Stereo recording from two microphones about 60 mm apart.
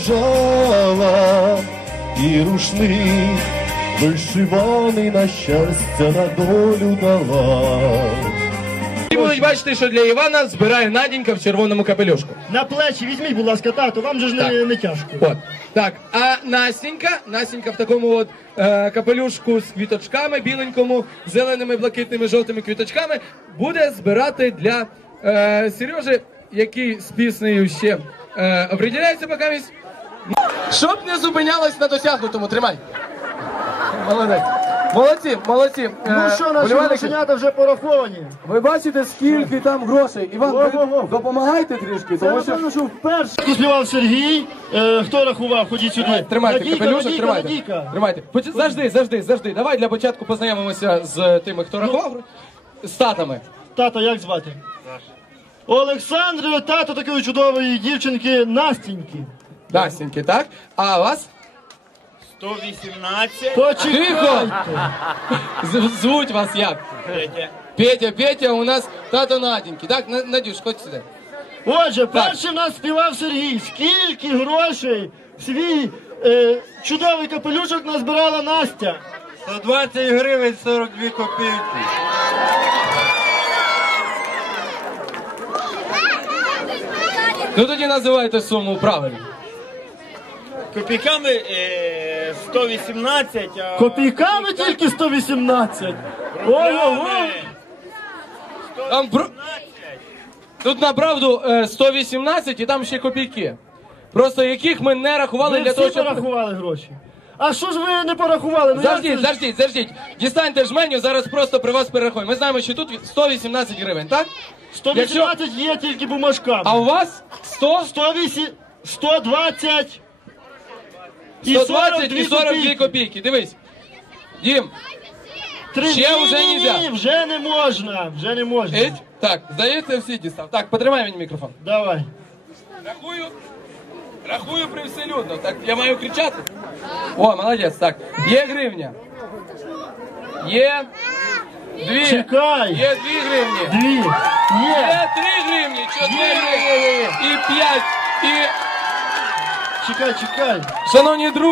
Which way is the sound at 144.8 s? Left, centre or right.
Right.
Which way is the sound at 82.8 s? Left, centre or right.
Centre.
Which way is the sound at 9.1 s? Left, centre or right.
Centre.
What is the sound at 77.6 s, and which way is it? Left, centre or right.
A man's voice, centre.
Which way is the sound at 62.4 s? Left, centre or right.
Centre.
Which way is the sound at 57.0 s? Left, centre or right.
Centre.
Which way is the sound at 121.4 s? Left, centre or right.
Right.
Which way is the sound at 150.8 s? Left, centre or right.
Centre.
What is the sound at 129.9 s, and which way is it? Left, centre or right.
A man's voice, centre.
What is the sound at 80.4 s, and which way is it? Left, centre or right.
A man's voice, centre.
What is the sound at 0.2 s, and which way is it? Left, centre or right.
Music, centre.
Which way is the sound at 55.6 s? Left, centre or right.
Centre.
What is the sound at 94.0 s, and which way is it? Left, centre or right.
A man's voice, centre.